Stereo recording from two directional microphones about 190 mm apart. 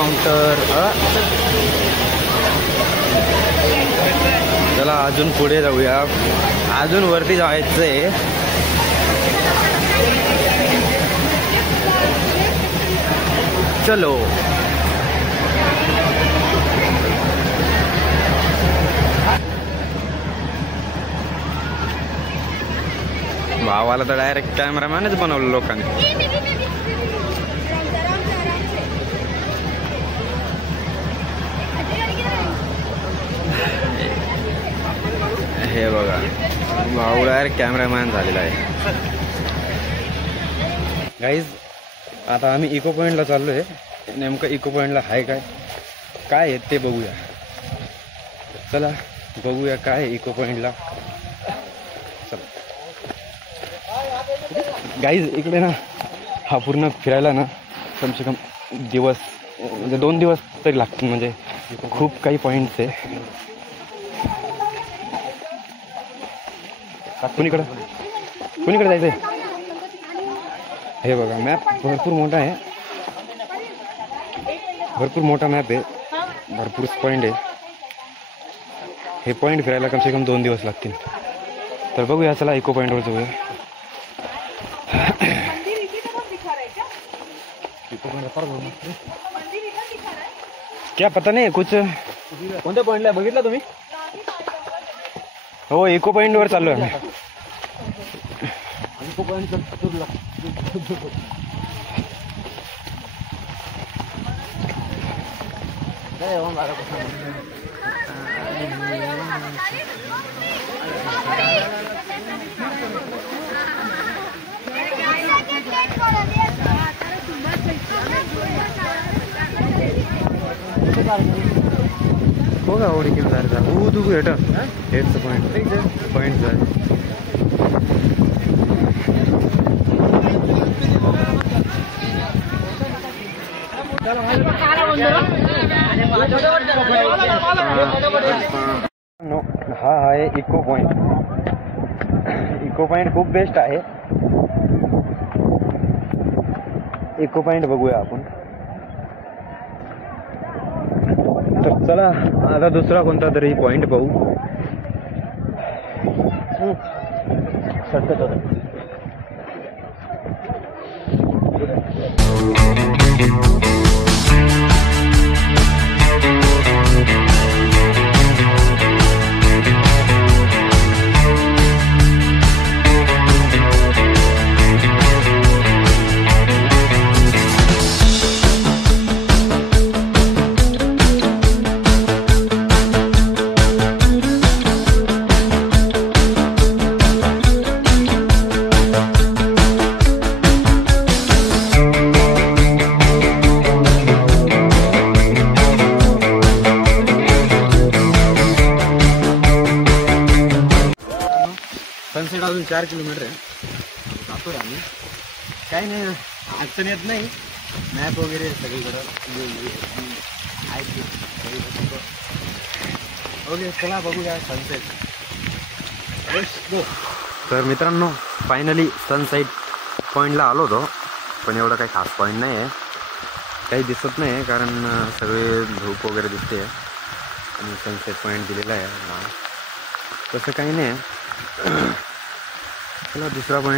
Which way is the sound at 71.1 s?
30° right (ahead or behind).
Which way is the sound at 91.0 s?
30° right (ahead or behind).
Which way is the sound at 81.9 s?
10° right (ahead or behind).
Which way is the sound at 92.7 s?
60° right (ahead or behind).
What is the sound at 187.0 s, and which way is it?
Music, centre (ahead or behind).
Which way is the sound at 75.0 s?
30° right (ahead or behind).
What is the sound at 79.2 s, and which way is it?
A man's voice, 25° right (ahead or behind).